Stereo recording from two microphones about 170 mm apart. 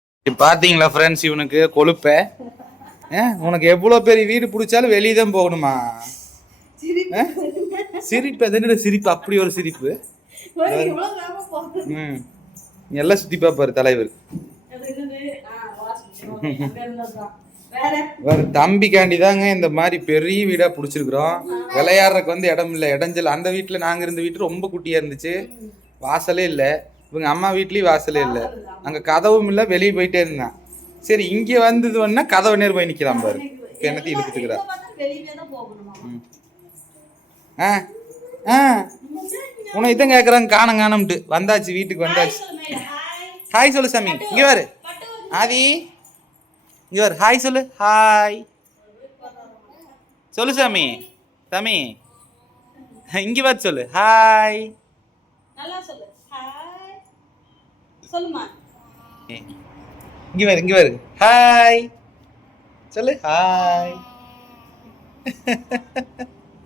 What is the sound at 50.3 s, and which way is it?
A man's voice, 5° right (ahead or behind).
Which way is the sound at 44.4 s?
15° right (ahead or behind).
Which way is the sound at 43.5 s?
10° right (ahead or behind).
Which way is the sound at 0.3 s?
Centre (ahead or behind).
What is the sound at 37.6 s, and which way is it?
A man's voice, centre (ahead or behind).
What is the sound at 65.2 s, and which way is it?
A man's voice, centre (ahead or behind).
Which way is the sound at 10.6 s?
40° right (ahead or behind).